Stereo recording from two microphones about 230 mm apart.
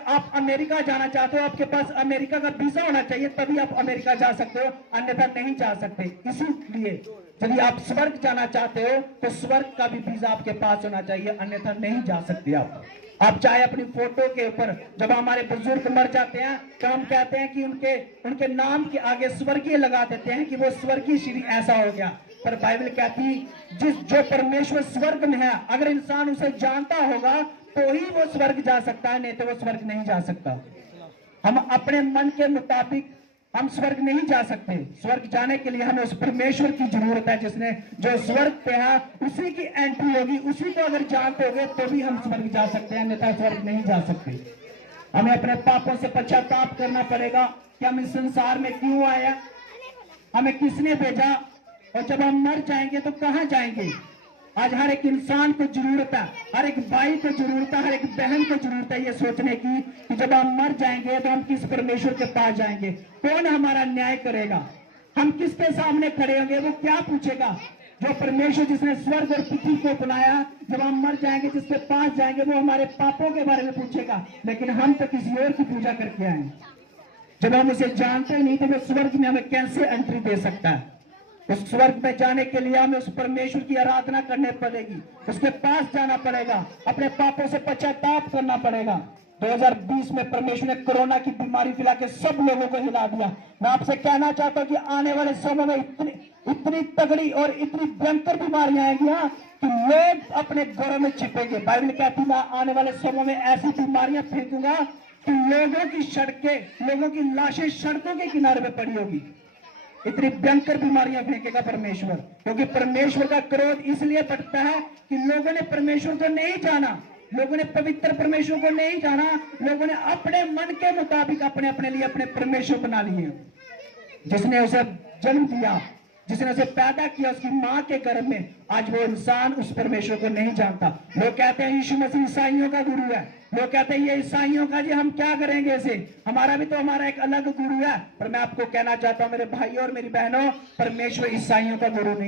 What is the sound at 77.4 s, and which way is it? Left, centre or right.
A man's voice, right.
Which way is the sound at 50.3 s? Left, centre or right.
Right.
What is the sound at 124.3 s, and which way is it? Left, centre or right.
A man's voice, right.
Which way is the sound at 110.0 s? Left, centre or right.
Right.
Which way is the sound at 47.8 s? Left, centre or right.
Right.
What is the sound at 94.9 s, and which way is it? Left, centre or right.
A man's voice, centre.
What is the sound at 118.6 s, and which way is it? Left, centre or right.
A man's voice, right.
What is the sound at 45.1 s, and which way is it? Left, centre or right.
Speech, right.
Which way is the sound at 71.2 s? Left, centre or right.
Right.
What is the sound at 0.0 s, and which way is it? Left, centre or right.
Speech, right.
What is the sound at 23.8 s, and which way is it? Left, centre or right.
A man's voice, right.